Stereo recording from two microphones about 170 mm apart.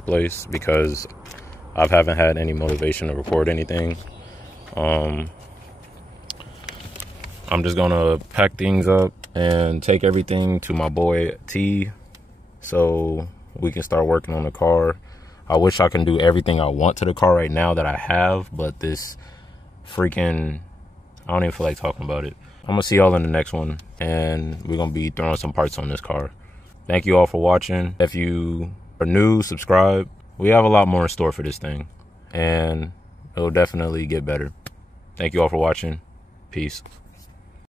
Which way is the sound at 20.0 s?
10° left (ahead or behind).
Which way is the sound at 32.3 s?
20° left (ahead or behind).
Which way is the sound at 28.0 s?
20° left (ahead or behind).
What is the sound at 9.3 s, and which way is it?
Speech, 30° right (ahead or behind).